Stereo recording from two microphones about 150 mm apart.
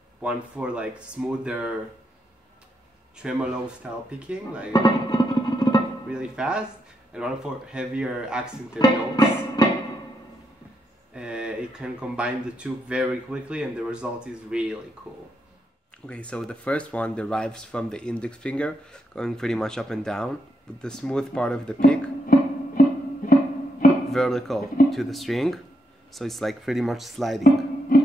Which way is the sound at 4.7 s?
25° left (ahead or behind).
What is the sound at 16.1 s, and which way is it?
Speech, 5° left (ahead or behind).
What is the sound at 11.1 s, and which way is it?
Speech, 5° right (ahead or behind).